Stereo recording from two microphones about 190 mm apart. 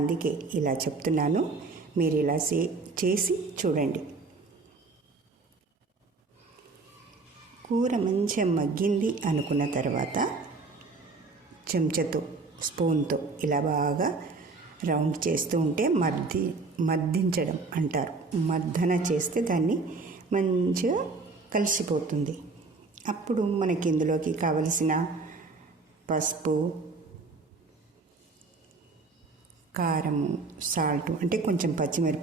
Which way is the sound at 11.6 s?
50° right (ahead or behind).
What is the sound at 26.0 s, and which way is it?
A woman's voice, 45° right (ahead or behind).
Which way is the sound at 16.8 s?
55° right (ahead or behind).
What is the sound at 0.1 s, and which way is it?
A woman's voice, 50° right (ahead or behind).